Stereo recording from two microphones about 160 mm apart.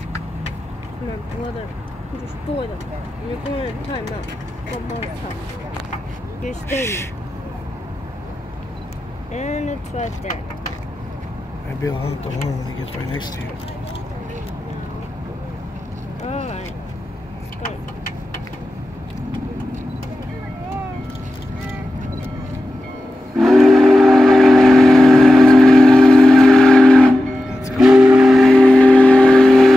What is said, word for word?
My brother destroyed them. You're going to time out one more time. You're staying. And it's right there. Maybe I'll honk the horn when he gets right next to you. Alright. Let's go.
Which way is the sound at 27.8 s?
5° right (ahead or behind).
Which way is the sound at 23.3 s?
Centre (ahead or behind).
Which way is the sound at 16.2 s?
45° left (ahead or behind).